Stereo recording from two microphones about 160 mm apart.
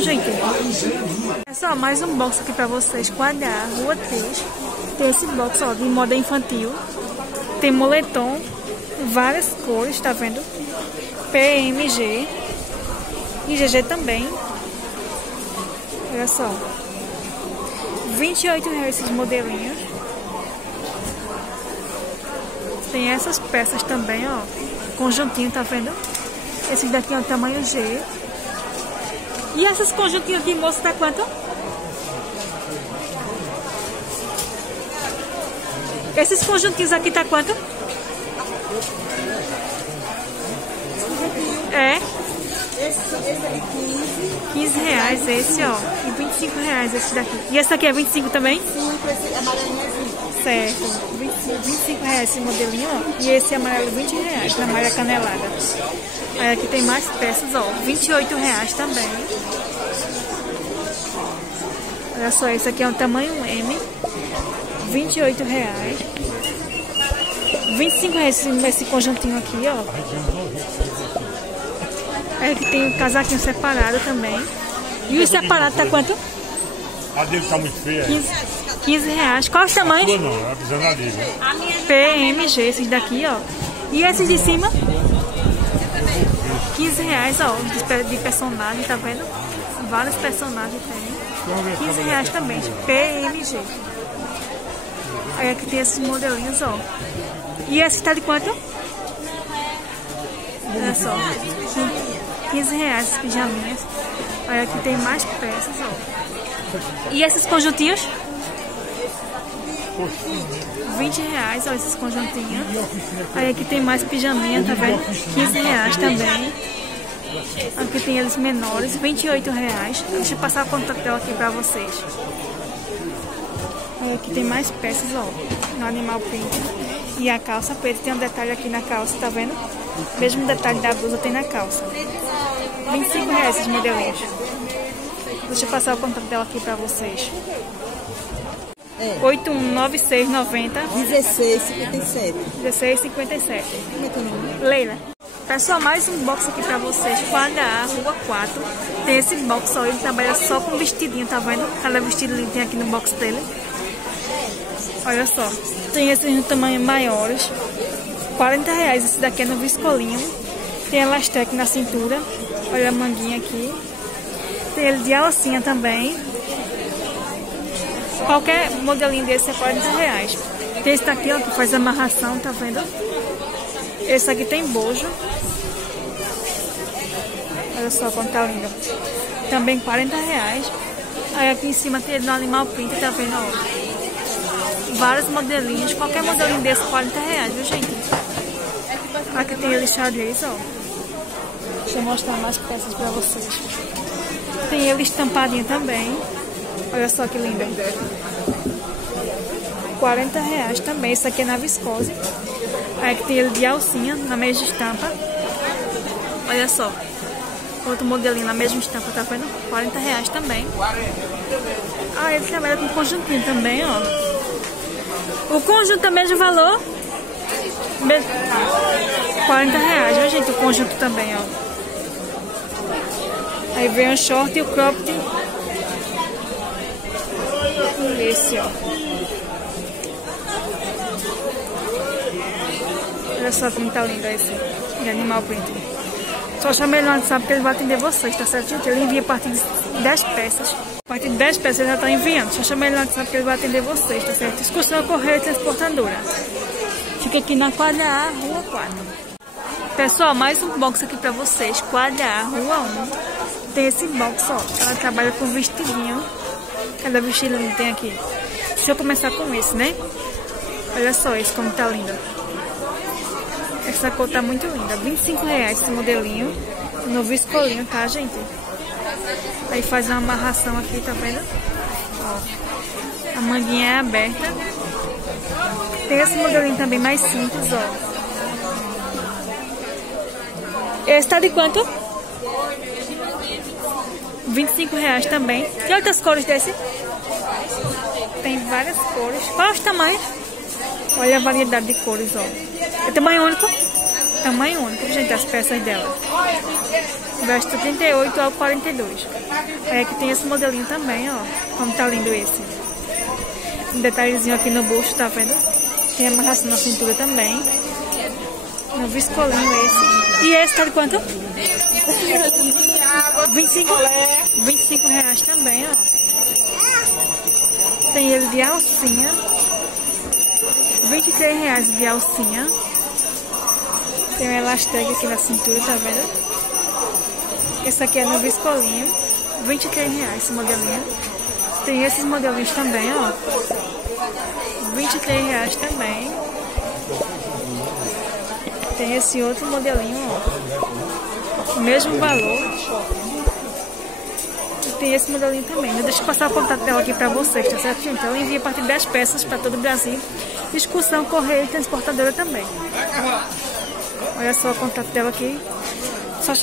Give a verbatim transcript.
Gente, é só mais um box aqui pra vocês com H, Rua três. Tem esse box, ó, de moda infantil. Tem moletom, várias cores, tá vendo? P M G e G G também. Olha só, vinte e oito reais esses modelinhos. Tem essas peças também, ó, conjuntinho, tá vendo? Esses daqui é o tamanho G. E essas conjuntinhas de moça tá quanto? Esses conjuntinhos aqui tá quanto? É? Esse, esse é quinze. quinze reais esse, ó. E vinte e cinco reais esse daqui. E esse aqui é vinte e cinco também? Sim, esse amarelinho. Certo. vinte e cinco reais esse modelinho, ó. E esse amarelo vinte reais na malha canelada. Aí aqui tem mais peças, ó. vinte e oito reais também. Olha só, esse aqui é um tamanho M. vinte e oito reais. vinte e cinco reais esse, esse conjuntinho aqui, ó. Aí aqui tem o casaquinho separado também. E o separado tá quanto? A dele tá muito feia. quinze reais. Qual o tamanho? P M G, esses daqui, ó. E esses de cima? quinze reais, ó. De, de personagem, tá vendo? Vários personagens tem. quinze reais também. P M G. Aí aqui tem esses modelinhos, ó. E esse tá de quanto? Olha só. quinze reais esses pijaminhas. Aí aqui tem mais peças, ó. E esses conjuntinhos? vinte reais, ó, esses conjuntinhos. Aí aqui tem mais pijaminha, tá vendo? quinze reais também. Aqui tem eles menores, vinte e oito reais. Deixa eu passar o contato dela aqui pra vocês. Aí aqui tem mais peças, ó, no animal print. E a calça preta, tem um detalhe aqui na calça, tá vendo? Mesmo detalhe da blusa tem na calça. vinte e cinco reais esses modelinhos. Deixa eu passar o contato dela aqui pra vocês. É. oito um nove seis nove zero dezesseis cinquenta e sete. dezesseis cinquenta e sete. Leila. Pessoal, mais um box aqui pra vocês. Quadra A, Rua quatro. Tem esse box, ó. Ele trabalha só com vestidinho, tá vendo? Cada vestidinho tem aqui no box dele. Olha só. Tem esses no tamanho maiores. quarenta reais. Esse daqui é no viscolinho. Tem elasteque na cintura. Olha a manguinha aqui. Tem ele de alcinha também. Qualquer modelinho desse é quarenta reais. Tem esse daqui, ó, que faz amarração, tá vendo? Esse aqui tem bojo. Olha só como tá lindo. Também quarenta reais. Aí aqui em cima tem ele no animal print, tá vendo? Ó, vários modelinhos. Qualquer modelinho desse, quarenta reais, viu, gente? Aqui tem ele xadrez, ó. Deixa eu mostrar mais peças pra vocês. Tem ele estampadinho também. Olha só que lindo. quarenta reais também. Isso aqui é na viscose. Aí aqui tem ele de alcinha, na mesma estampa. Olha só. Outro modelinho na mesma estampa, tá vendo? quarenta reais também. Ah, ele trabalha com conjuntinho também, ó. O conjunto é o mesmo valor? quarenta reais, ó, gente, o conjunto também, ó. Aí vem o short e o cropped. E esse, ó. Olha só como tá lindo esse de animal print. Só chama ele no WhatsApp que ele vai atender vocês, tá certo, gente? Ele envia a partir de dez peças. A partir de dez peças ele já tá enviando. Só chama ele no WhatsApp que ele vai atender vocês, tá certo? Excursão Correio e Transportadora. Fica aqui na quadra A, rua quatro. Pessoal, mais um box aqui pra vocês. Quadra A, rua um. Tem esse box, ó. Ela trabalha com vestidinho. Cada vestidinho tem aqui. Deixa eu começar com esse, né? Olha só esse como tá lindo. Essa cor tá muito linda. vinte e cinco reais esse modelinho. No viscolinho, tá, gente? Aí faz uma amarração aqui, tá vendo? Ó. A manguinha é aberta. Tem esse modelinho também mais simples, ó. Esse tá de quanto? vinte e cinco reais também. Tem outras cores desse? Tem várias cores. Qual é os tamanhos? Olha a variedade de cores, ó. É tamanho único? Tamanho único, gente, as peças dela. Veste do trinta e oito ao quarenta e dois. É que tem esse modelinho também, ó. Como tá lindo esse. Um detalhezinho aqui no busto, tá vendo? Tem amarração na cintura também. No viscolinho esse. E esse tá de quanto? vinte e cinco, vinte e cinco reais também, ó. Tem ele de alcinha. vinte e três reais de alcinha. Tem um elástico aqui na cintura, tá vendo? Esse aqui é no viscolinho. vinte e três reais esse modelinho. Tem esses modelinhos também, ó. vinte e três reais também. Tem esse outro modelinho, ó. Mesmo valor. E tem esse modelinho também. Deixa eu passar o contato dela aqui pra vocês, tá certo, gente? Ela envia a partir de dez peças pra todo o Brasil. Excursão, Correio e Transportadora também. Olha só o contato dela aqui. Só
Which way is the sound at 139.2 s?
5° right (ahead or behind).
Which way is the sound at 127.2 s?
Centre (ahead or behind).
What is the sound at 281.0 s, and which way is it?
A woman's voice, 20° right (ahead or behind).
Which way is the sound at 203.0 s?
5° left (ahead or behind).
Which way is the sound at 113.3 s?
Centre (ahead or behind).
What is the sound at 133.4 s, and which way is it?
Speech, centre (ahead or behind).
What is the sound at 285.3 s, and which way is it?
A woman's voice, centre (ahead or behind).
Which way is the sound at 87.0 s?
5° right (ahead or behind).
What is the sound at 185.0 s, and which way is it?
Speech, centre (ahead or behind).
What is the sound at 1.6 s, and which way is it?
Speech, 15° right (ahead or behind).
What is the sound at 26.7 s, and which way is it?
Speech, 20° right (ahead or behind).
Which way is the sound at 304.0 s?
Centre (ahead or behind).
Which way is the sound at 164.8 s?
15° right (ahead or behind).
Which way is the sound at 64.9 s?
10° right (ahead or behind).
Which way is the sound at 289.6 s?
10° right (ahead or behind).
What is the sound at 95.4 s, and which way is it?
Speech, 15° right (ahead or behind).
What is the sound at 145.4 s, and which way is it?
Speech, 20° right (ahead or behind).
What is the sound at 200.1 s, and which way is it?
A woman's voice, centre (ahead or behind).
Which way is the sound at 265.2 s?
10° right (ahead or behind).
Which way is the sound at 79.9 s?
30° right (ahead or behind).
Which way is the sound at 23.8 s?
15° right (ahead or behind).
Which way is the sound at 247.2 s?
45° right (ahead or behind).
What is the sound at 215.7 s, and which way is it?
Speech, 15° left (ahead or behind).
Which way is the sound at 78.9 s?
Centre (ahead or behind).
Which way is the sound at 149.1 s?
10° right (ahead or behind).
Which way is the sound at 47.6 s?
5° left (ahead or behind).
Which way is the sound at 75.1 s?
25° right (ahead or behind).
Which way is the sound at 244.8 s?
5° right (ahead or behind).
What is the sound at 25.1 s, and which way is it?
Speech, 15° right (ahead or behind).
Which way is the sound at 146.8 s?
5° right (ahead or behind).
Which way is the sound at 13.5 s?
5° right (ahead or behind).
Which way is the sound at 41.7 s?
Centre (ahead or behind).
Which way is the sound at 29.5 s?
30° right (ahead or behind).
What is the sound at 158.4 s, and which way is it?
Speech, 5° right (ahead or behind).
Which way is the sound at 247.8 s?
25° right (ahead or behind).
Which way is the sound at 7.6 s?
10° right (ahead or behind).